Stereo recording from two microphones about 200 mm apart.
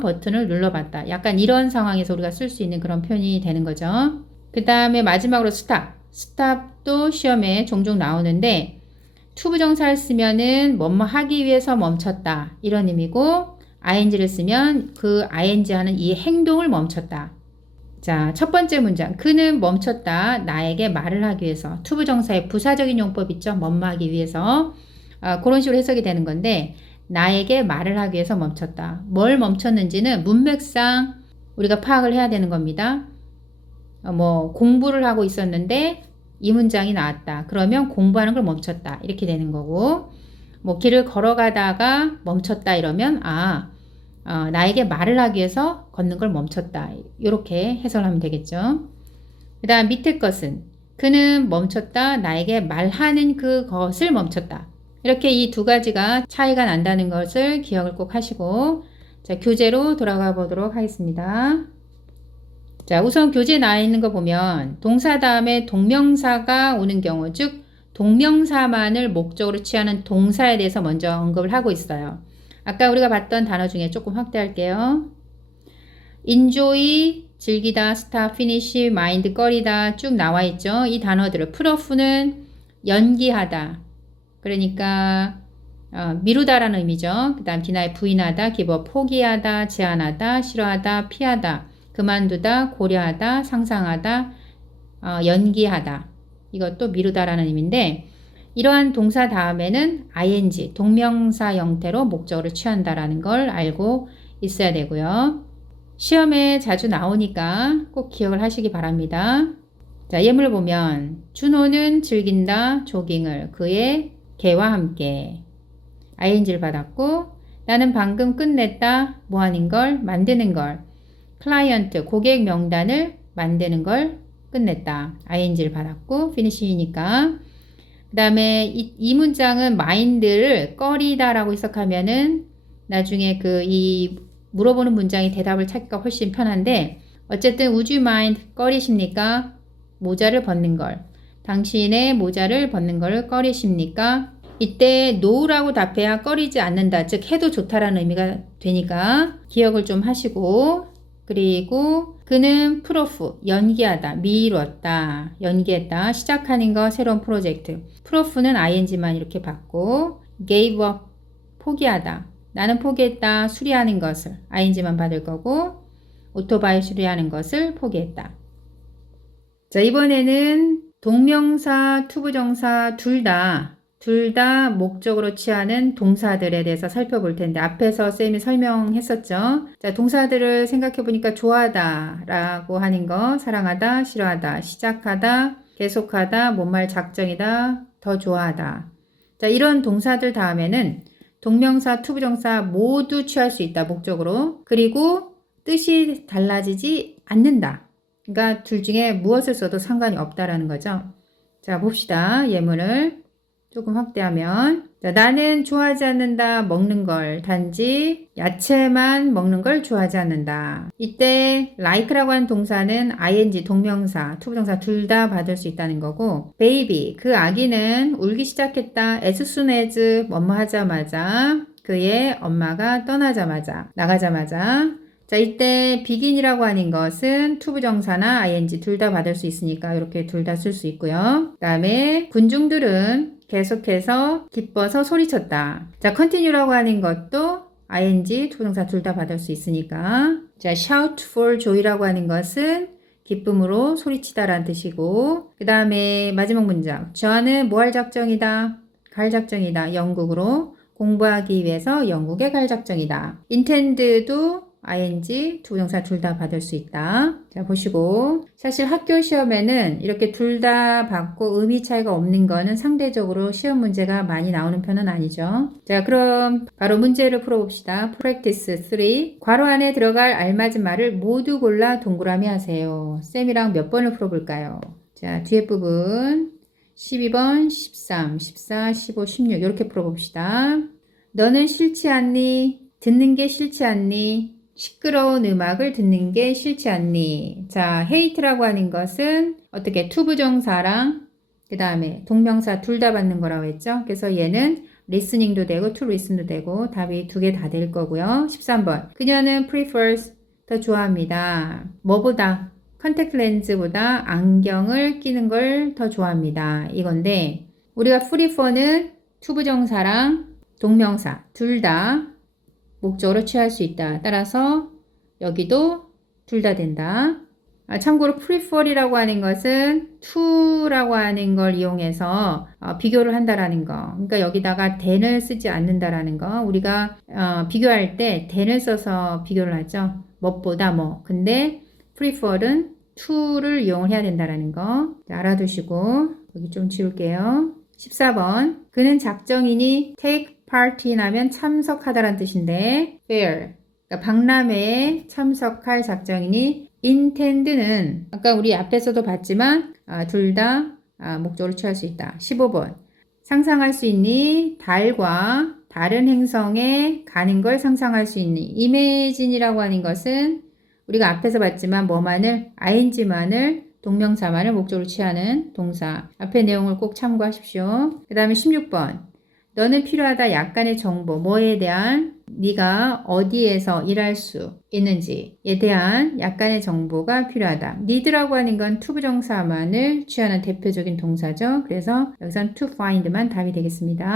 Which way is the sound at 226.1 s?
15° right (ahead or behind).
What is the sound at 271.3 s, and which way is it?
A woman's voice, 10° right (ahead or behind).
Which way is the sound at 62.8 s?
5° right (ahead or behind).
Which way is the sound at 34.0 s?
5° right (ahead or behind).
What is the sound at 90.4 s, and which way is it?
A woman's voice, 5° right (ahead or behind).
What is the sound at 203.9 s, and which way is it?
A woman's voice, 10° right (ahead or behind).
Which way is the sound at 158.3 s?
5° right (ahead or behind).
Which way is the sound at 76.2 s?
5° right (ahead or behind).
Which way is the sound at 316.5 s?
15° right (ahead or behind).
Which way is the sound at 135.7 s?
5° right (ahead or behind).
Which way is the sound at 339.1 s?
10° right (ahead or behind).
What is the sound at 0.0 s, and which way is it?
Speech, 5° right (ahead or behind).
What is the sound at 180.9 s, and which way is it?
Speech, 10° right (ahead or behind).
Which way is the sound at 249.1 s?
10° right (ahead or behind).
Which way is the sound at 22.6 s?
5° right (ahead or behind).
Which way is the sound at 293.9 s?
10° right (ahead or behind).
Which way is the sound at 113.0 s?
5° right (ahead or behind).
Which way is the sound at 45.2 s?
5° right (ahead or behind).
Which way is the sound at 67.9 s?
5° right (ahead or behind).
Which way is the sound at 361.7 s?
10° right (ahead or behind).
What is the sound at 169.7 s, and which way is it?
Speech, 10° right (ahead or behind).